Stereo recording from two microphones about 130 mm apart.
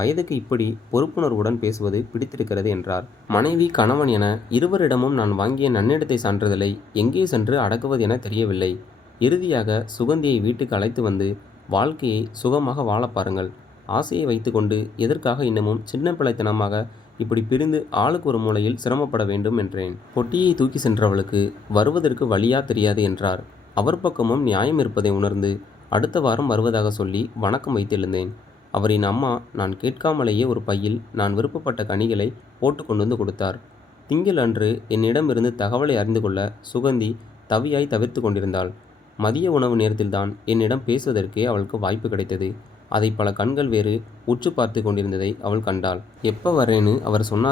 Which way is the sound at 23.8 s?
35° left (ahead or behind).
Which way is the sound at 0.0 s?
25° left (ahead or behind).